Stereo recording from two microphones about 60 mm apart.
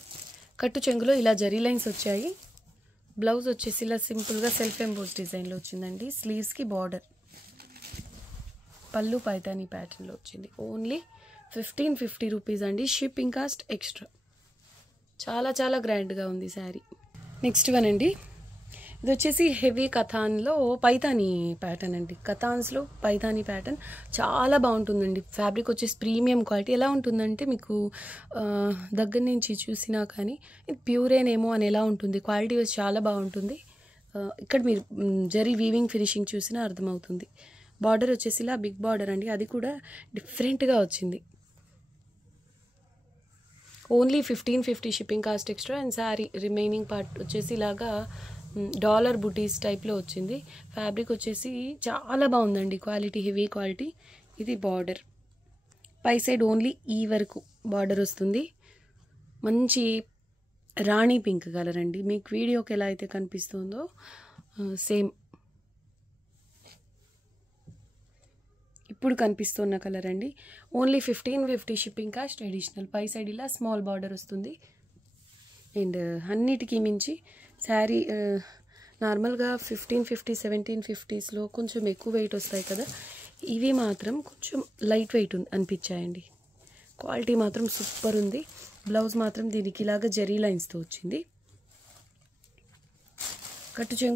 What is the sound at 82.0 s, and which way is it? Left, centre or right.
Speech, right.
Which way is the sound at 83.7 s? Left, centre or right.
Centre.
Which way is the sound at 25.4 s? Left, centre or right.
Centre.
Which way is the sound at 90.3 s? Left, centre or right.
Right.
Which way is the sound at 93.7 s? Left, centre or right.
Right.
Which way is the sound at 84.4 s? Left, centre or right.
Right.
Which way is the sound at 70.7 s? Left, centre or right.
Right.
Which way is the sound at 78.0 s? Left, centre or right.
Right.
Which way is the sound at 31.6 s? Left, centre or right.
Centre.